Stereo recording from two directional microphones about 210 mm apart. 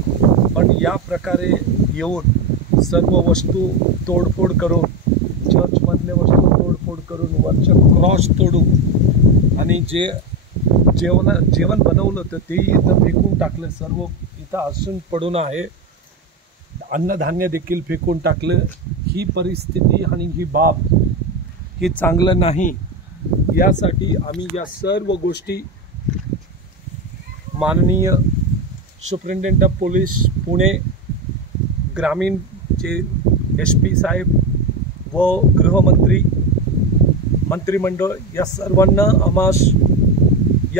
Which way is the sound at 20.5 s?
40° right (ahead or behind).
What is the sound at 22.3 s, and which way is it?
Speech, 25° left (ahead or behind).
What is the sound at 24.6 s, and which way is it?
Speech, 50° left (ahead or behind).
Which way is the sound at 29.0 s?
35° right (ahead or behind).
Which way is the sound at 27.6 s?
10° right (ahead or behind).